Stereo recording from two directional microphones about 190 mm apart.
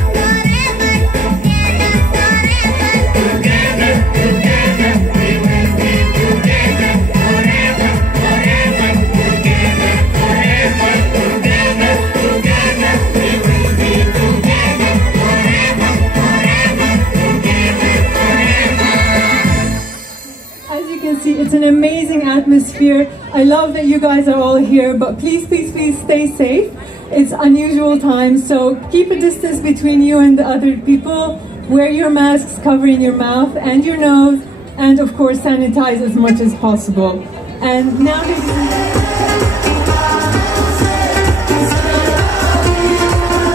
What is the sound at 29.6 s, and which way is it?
A woman's voice, 20° right (ahead or behind).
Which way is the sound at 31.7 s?
20° right (ahead or behind).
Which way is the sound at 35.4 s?
25° right (ahead or behind).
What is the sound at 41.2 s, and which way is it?
Music, 15° left (ahead or behind).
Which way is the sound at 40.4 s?
20° right (ahead or behind).